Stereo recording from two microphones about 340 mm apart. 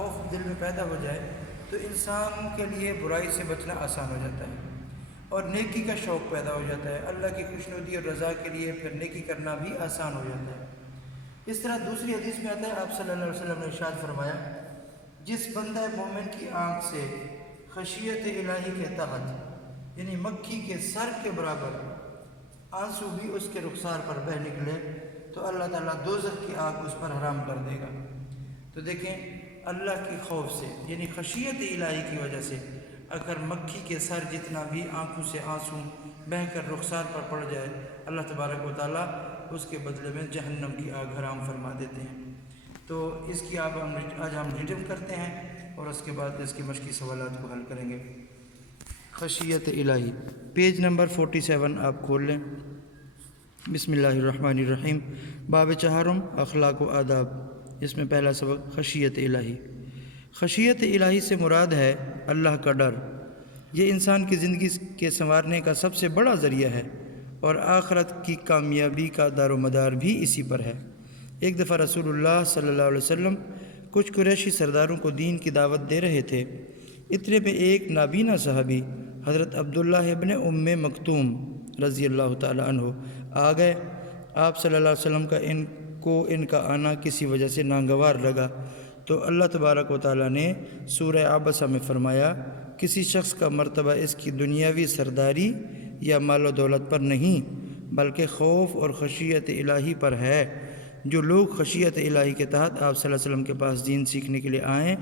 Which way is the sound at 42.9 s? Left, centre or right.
Centre.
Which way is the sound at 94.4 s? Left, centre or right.
Left.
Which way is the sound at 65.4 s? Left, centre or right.
Left.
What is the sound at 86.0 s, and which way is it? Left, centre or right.
A man's voice, left.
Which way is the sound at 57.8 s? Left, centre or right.
Left.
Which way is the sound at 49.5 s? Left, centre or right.
Left.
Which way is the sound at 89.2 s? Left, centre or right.
Left.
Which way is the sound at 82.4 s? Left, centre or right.
Left.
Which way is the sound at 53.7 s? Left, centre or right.
Left.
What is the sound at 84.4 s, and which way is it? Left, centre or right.
A man's voice, left.